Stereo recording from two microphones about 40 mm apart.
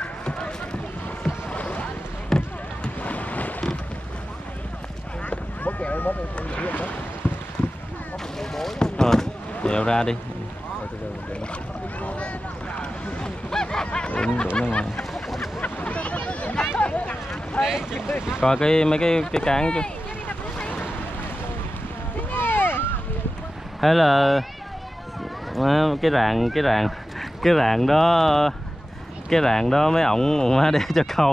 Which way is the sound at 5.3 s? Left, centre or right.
Left.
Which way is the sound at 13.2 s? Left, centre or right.
Centre.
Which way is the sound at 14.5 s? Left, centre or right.
Left.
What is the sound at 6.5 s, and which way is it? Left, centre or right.
Speech, left.